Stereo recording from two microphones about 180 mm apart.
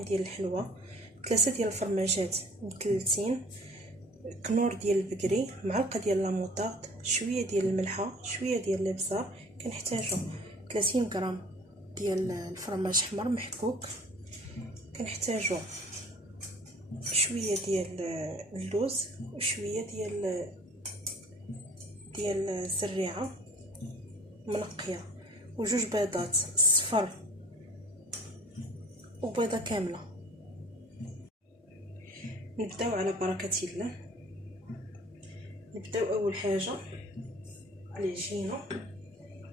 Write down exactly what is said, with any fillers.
ديال الحلوى، ثلاثه ديال الفرماجات مثلثين، كنور ديال البقري، معلقه ديال لاموطارد، شويه ديال الملحه، شويه ديال الابزار. كنحتاجو ثلاثين غرام ديال الفرماج حمر محكوك، كنحتاجو شويه ديال اللوز وشويه ديال ديال الزريعه منقيه، وجوج بيضات صفر وبيضه كامله. نبداو على بركه الله. نبداو اول حاجه العجينه.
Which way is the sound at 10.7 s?
25° right (ahead or behind).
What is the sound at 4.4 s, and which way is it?
Speech, 45° right (ahead or behind).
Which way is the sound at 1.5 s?
35° right (ahead or behind).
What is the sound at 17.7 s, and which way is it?
Speech, 35° right (ahead or behind).